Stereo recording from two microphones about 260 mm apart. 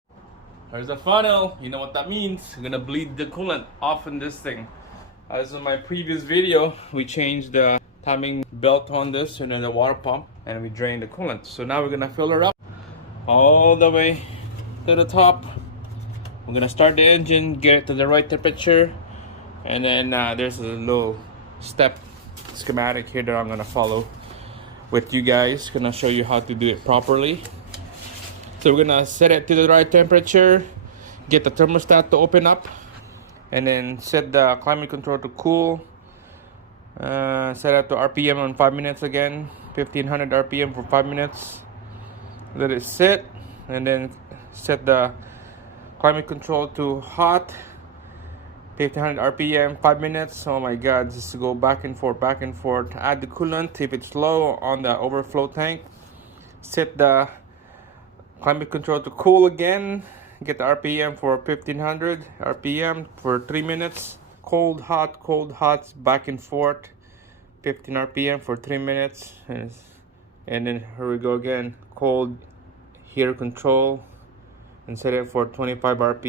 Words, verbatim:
There's a funnel. You know what that means. I'm gonna bleed the coolant off in this thing. As in my previous video, we changed the timing belt on this and then the water pump, and we drained the coolant. So now we're gonna fill her up all the way to the top. We're gonna start the engine, get it to the right temperature, and then uh, there's a little step schematic here that I'm gonna follow with you guys. Gonna show you how to do it properly. So we're gonna set it to the right temperature, get the thermostat to open up, and then set the climate control to cool. Uh, set it to R P M on five minutes again, fifteen hundred R P M for five minutes. Let it sit, and then set the climate control to hot, fifteen hundred R P M, five minutes. Oh my god, just go back and forth, back and forth. Add the coolant if it's low on the overflow tank. Set the climate control to cool again. Get the R P M for fifteen hundred R P M for three minutes. Cold, hot, cold, hot, back and forth. fifteen R P M for three minutes. And then here we go again. Cold, heater control, and set it for twenty-five R P M.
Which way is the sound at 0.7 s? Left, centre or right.
Centre.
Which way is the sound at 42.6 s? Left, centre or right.
Centre.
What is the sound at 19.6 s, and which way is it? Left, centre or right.
A man's voice, left.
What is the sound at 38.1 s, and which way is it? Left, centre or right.
Speech, centre.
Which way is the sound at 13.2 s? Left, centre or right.
Left.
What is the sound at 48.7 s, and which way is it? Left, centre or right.
Speech, centre.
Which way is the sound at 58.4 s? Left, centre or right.
Centre.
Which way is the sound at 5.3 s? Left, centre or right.
Centre.